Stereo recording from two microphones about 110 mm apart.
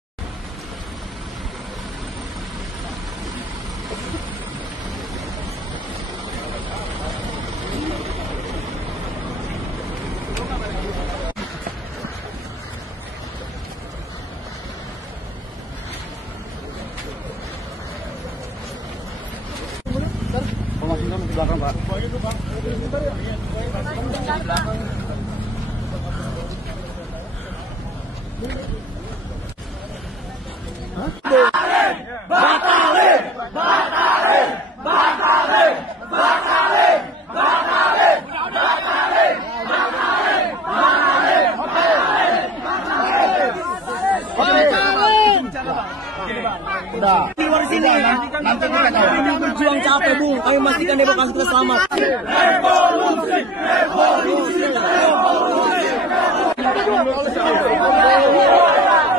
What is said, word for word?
Di belakang, Pak. Hah? Batalin! Batalin! Batalin! Batalin! Batalin! Batalin! Batalin! Batalin! Batalin! Udah. Di luar sini ya. Nanti kita tahu. Berjuang capek, Bu. Ayo pastikan demokrasi kita selamat. Revolusi! Revolusi! Revolusi!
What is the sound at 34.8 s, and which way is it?
Battle cry, 20° right (ahead or behind).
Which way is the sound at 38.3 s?
50° right (ahead or behind).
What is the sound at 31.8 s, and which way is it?
Crowd, 15° right (ahead or behind).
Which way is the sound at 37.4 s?
25° right (ahead or behind).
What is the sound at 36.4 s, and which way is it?
Crowd, 30° right (ahead or behind).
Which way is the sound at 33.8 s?
15° right (ahead or behind).